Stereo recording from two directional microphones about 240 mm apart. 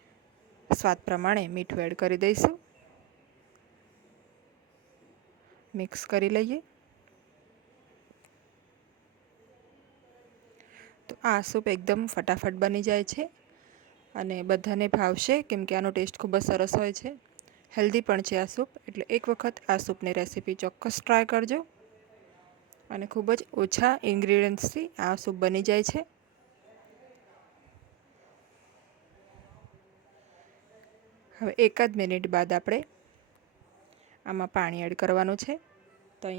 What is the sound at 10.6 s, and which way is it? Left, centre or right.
A woman's voice, right.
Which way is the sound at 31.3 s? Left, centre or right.
Right.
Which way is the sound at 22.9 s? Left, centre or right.
Right.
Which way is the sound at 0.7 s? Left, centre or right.
Right.